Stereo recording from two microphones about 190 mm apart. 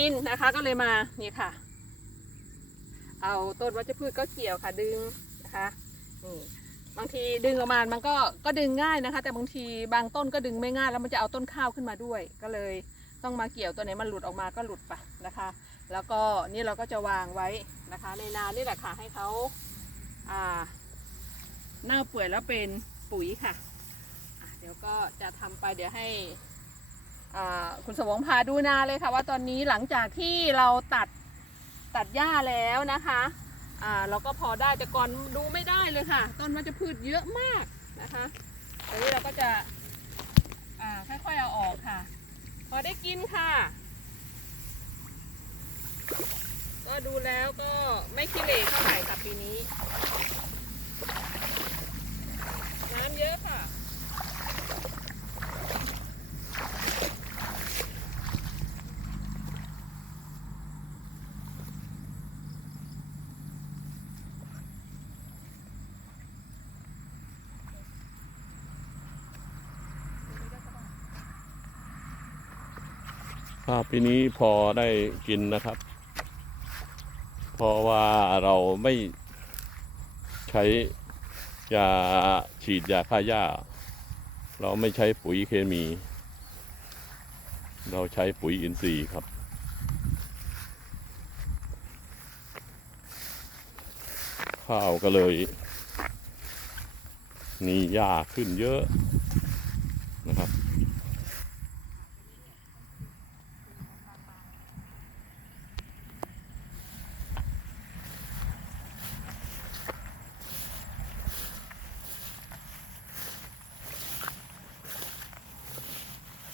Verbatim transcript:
นะคะก็เลยมานี่ค่ะเอาต้นวัชพืชก็เกี่ยวค่ะดึงนะคะนี่บางทีดึงออกมามันก็ก็ดึงง่ายนะคะแต่บางทีบางต้นก็ดึงไม่ง่ายแล้วมันจะเอาต้นข้าวขึ้นมาด้วยก็เลยต้องมาเกี่ยวตัวไหนมันหลุดออกมาก็หลุดไปนะคะแล้วก็นี่เราก็จะวางไว้นะคะในนานี่แหละค่ะให้เขาอ่าเน่าเปื่อยแล้วเป็นปุ๋ยค่ะเดี๋ยวก็จะทำไปเดี๋ยวให้คุณสมวงพาดูนาเลยค่ะว่าตอนนี้หลังจากที่เราตัดตัดหญ้าแล้วนะคะอ่าเราก็พอได้แต่ก่อนดูไม่ได้เลยค่ะต้นวัชพืชเยอะมากนะคะเดี๋ยวเราก็จะอ่าค่อยๆเอาออกค่ะพอได้กินค่ะก็ดูแล้วก็ไม่ขี้เหร่เท่าไหร่ค่ะปีนี้น้ำเยอะค่ะปีนี้พอได้กินนะครับเพราะว่าเราไม่ใช้ยาฉีดยาฆ่าหญ้าเราไม่ใช้ปุ๋ยเคมีเราใช้ปุ๋ยอินทรีย์ครับข้าวก็เลยมีหญ้าขึ้นเยอะนะครับ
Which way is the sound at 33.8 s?
15° left (ahead or behind).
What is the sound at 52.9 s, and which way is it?
Speech, 55° left (ahead or behind).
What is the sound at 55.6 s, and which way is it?
Boat, 30° right (ahead or behind).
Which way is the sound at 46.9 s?
60° left (ahead or behind).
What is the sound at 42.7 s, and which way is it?
Speech, 60° left (ahead or behind).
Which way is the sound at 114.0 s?
25° right (ahead or behind).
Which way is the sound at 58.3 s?
25° left (ahead or behind).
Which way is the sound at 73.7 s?
15° left (ahead or behind).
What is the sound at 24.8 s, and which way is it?
Speech, 40° right (ahead or behind).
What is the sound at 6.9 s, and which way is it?
Speech, 5° right (ahead or behind).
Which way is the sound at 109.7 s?
20° right (ahead or behind).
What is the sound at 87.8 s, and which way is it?
Speech, 10° left (ahead or behind).